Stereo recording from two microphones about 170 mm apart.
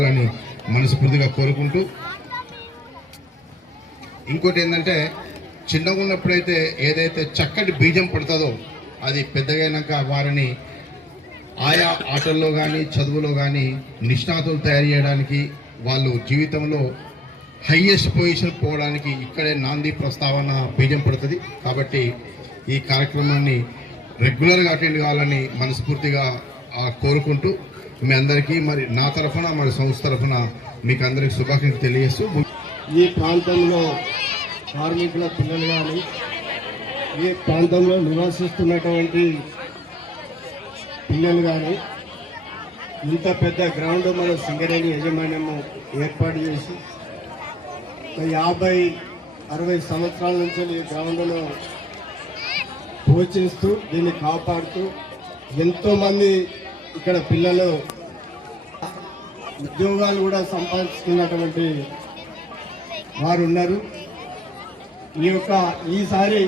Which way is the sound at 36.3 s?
40° right (ahead or behind).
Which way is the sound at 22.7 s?
60° left (ahead or behind).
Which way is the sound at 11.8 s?
45° left (ahead or behind).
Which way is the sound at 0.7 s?
70° left (ahead or behind).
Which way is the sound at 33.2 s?
45° left (ahead or behind).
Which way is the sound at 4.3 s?
70° left (ahead or behind).